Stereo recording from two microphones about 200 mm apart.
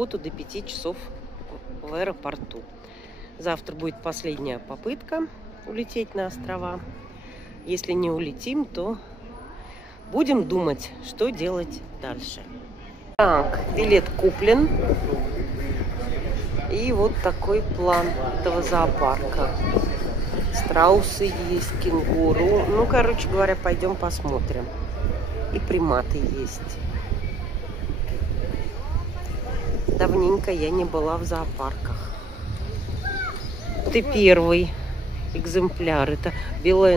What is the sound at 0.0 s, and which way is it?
Speech, 5° right (ahead or behind).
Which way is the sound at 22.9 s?
Centre (ahead or behind).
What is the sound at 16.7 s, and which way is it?
Speech, 10° right (ahead or behind).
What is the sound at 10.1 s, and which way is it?
Speech, 5° right (ahead or behind).